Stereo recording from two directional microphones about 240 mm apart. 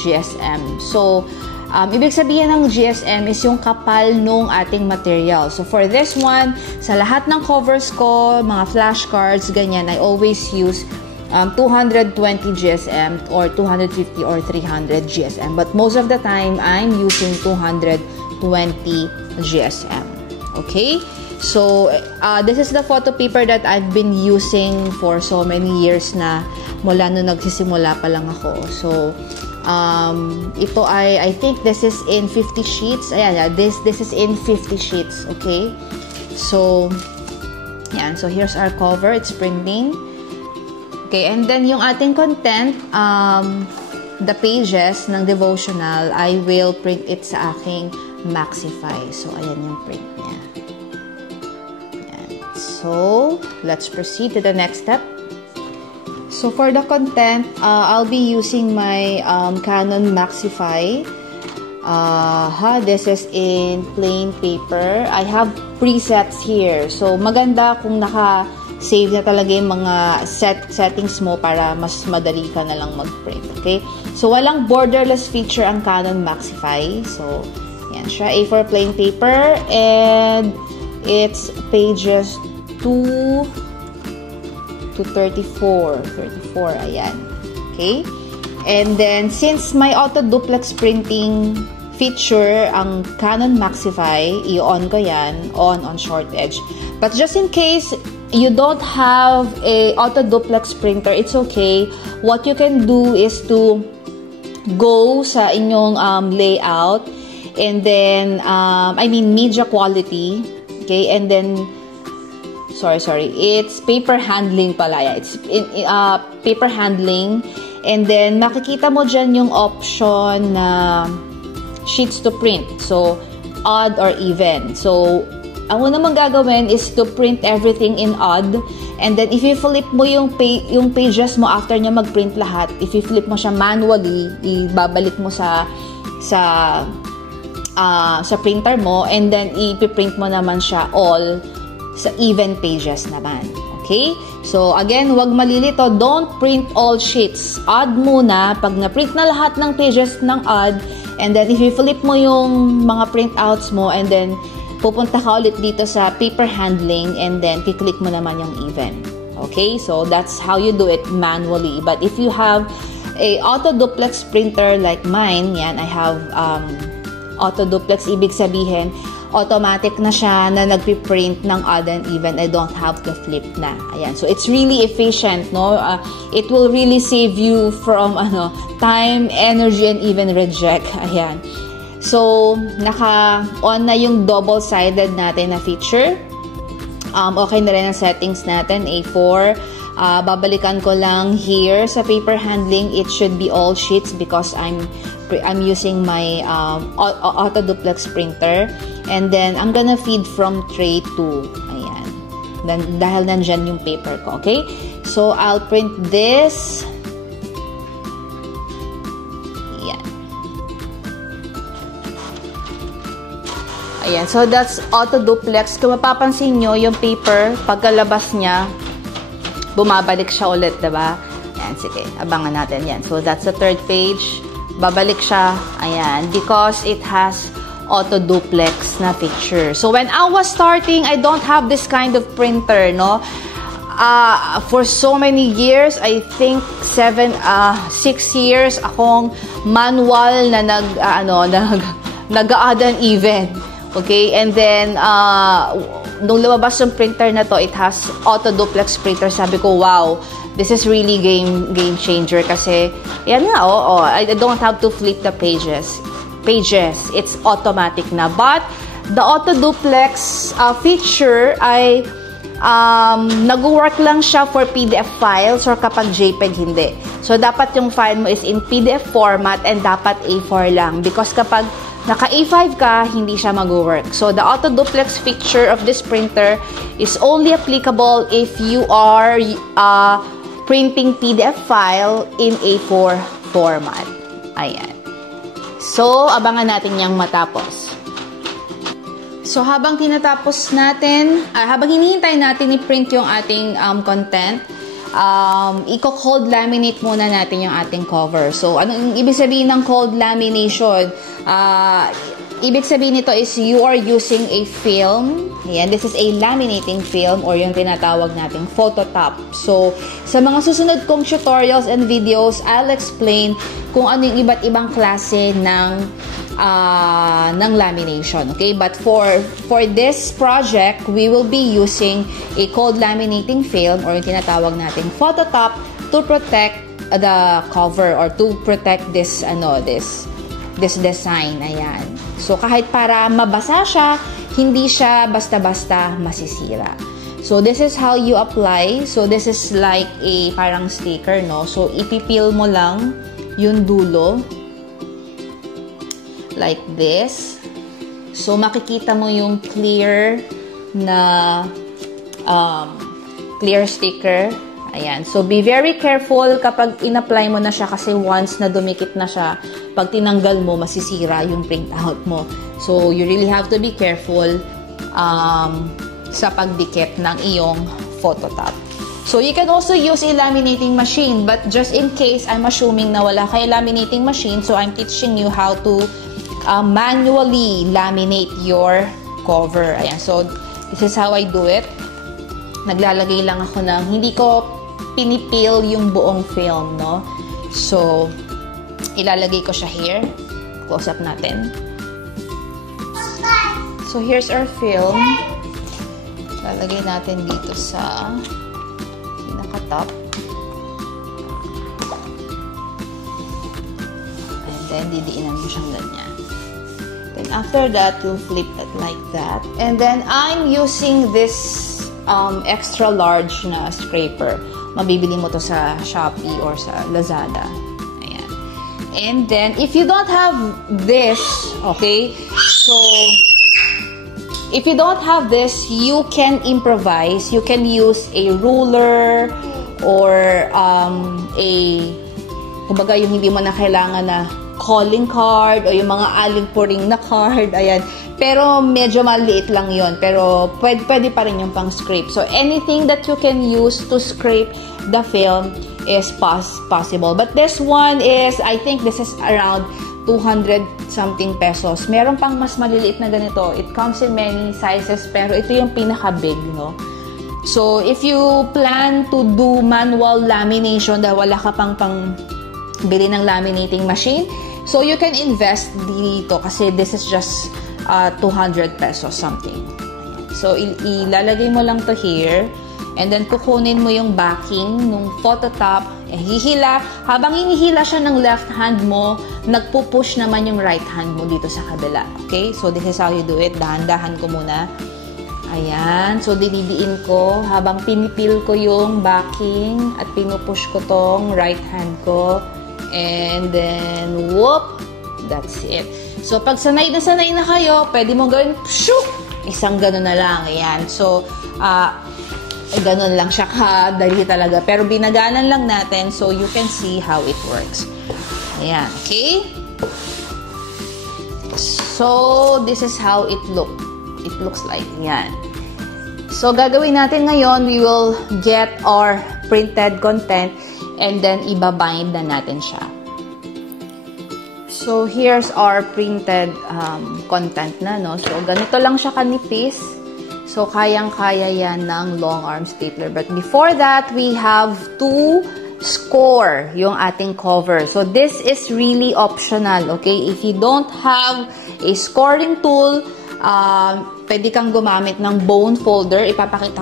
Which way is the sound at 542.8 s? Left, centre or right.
Left.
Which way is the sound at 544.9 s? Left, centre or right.
Left.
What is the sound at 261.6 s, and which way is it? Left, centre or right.
A woman's voice, centre.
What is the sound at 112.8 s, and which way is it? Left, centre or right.
Speech, left.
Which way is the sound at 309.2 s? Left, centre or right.
Left.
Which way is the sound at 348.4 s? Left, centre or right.
Left.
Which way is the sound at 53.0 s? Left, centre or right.
Left.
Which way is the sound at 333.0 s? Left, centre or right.
Left.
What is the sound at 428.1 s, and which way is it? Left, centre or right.
A woman's voice, left.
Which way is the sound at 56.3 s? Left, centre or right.
Left.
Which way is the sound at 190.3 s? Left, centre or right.
Left.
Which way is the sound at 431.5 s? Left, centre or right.
Left.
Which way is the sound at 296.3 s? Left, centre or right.
Left.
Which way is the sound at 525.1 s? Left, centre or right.
Centre.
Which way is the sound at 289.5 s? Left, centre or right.
Left.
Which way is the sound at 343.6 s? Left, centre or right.
Left.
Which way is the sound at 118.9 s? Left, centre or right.
Left.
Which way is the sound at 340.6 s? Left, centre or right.
Left.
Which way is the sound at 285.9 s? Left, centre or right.
Centre.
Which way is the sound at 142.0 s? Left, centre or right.
Left.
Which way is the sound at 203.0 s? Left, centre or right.
Left.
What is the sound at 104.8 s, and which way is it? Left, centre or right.
Speech, left.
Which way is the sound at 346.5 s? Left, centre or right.
Left.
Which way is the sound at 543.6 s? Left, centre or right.
Left.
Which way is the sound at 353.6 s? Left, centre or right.
Centre.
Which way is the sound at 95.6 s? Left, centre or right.
Left.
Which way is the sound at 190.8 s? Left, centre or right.
Left.